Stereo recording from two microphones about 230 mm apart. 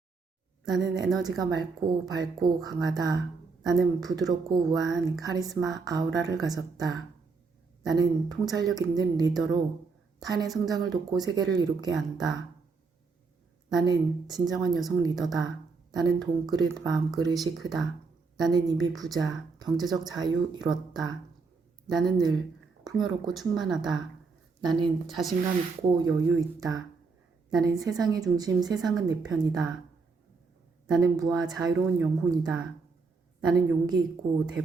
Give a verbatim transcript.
나는 에너지가 맑고 밝고 강하다. 나는 부드럽고 우아한 카리스마 아우라를 가졌다. 나는 통찰력 있는 리더로 타인의 성장을 돕고 세계를 이롭게 한다. 나는 진정한 여성 리더다. 나는 돈그릇 마음그릇이 크다. 나는 이미 부자, 경제적 자유 이뤘다. 나는 늘 풍요롭고 충만하다. 나는 자신감 있고 여유 있다. 나는 세상의 중심, 세상은 내 편이다. 나는 무아 자유로운 영혼이다. 나는 용기 있고 대박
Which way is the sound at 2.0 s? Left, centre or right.
Centre.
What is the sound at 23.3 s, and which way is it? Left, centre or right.
Speech, centre.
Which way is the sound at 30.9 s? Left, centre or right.
Centre.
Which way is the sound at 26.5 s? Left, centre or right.
Centre.